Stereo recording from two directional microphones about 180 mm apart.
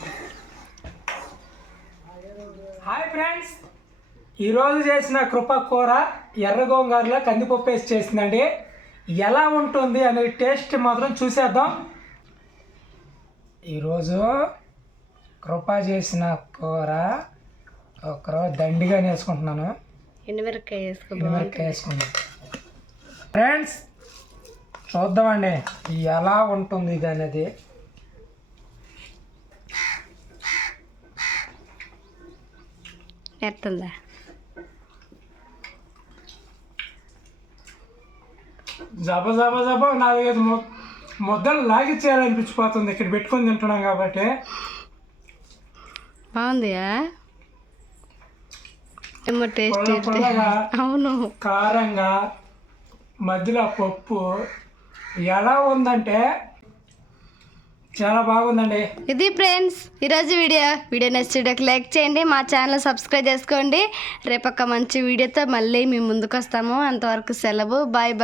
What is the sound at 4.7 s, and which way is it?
Speech, 10° left (ahead or behind).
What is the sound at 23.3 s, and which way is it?
Speech, 5° left (ahead or behind).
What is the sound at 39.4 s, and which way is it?
Speech, 20° left (ahead or behind).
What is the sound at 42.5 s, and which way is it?
Speech, 10° left (ahead or behind).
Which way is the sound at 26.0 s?
20° left (ahead or behind).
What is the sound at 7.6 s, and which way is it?
Speech, 5° left (ahead or behind).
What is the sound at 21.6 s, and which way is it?
Speech, 25° left (ahead or behind).